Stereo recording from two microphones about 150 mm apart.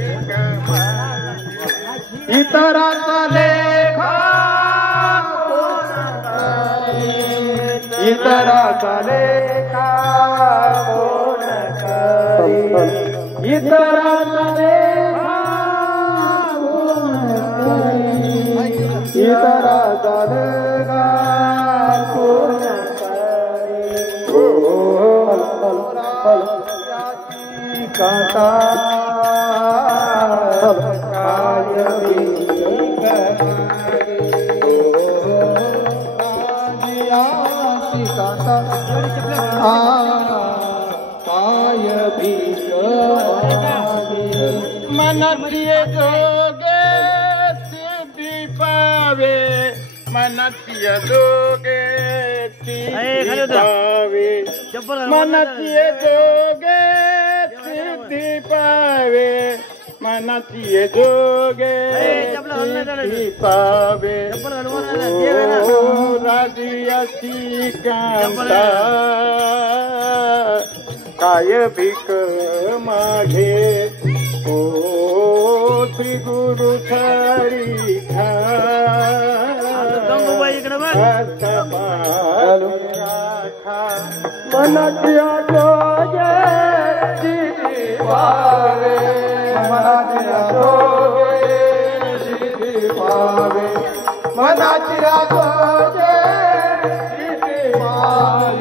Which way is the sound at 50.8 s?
90° left.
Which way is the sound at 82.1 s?
45° right (ahead or behind).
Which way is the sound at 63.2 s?
35° left (ahead or behind).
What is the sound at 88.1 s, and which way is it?
Music, 5° right (ahead or behind).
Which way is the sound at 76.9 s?
75° right (ahead or behind).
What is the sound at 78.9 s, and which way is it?
Music, 90° right.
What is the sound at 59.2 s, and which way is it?
Jingle bell, 60° left (ahead or behind).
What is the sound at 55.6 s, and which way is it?
Music, 60° left (ahead or behind).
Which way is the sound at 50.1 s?
90° left.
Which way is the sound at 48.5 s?
45° left (ahead or behind).